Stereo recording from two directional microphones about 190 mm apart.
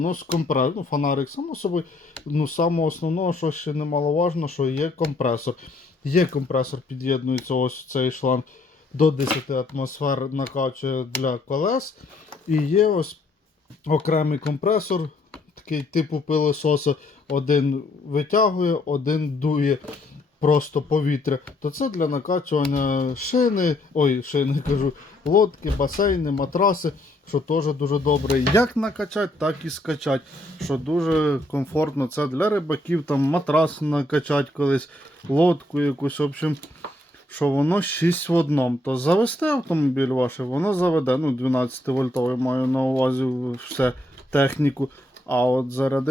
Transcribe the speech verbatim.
Ну, з компресором, ну, фонарик, само собою, ну, самого основного, що ще немаловажно, що є компресор. Є компресор, під'єднується ось цей шланг до десяти атмосфер, накачує для колес. І є ось окремий компресор, такий типу пилососа, один витягує, один дує просто повітря. То це для накачування шини, ой, шини кажу, лодки, басейни, матраси, що теж дуже добре. Як накачати, так і скачати, що дуже комфортно. Це для рибаків, там матрас накачати колись, лодку якусь, в общем, що воно шість в одному. То завести автомобіль ваш, воно заведе, ну дванадцятивольтовий маю на увазі все техніку, а от зарядити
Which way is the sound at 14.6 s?
50° left (ahead or behind).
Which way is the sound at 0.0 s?
45° left (ahead or behind).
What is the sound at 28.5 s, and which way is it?
Speech, 10° left (ahead or behind).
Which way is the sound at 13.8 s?
45° left (ahead or behind).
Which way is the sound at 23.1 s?
45° left (ahead or behind).